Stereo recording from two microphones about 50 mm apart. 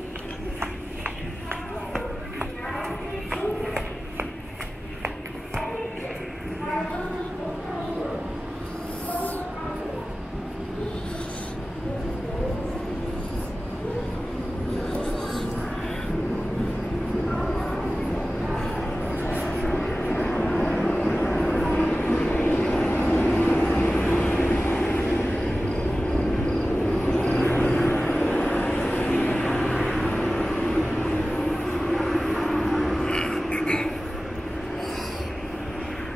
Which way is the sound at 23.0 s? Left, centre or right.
Left.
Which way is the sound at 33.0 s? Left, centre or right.
Centre.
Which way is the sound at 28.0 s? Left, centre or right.
Left.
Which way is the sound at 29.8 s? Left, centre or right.
Centre.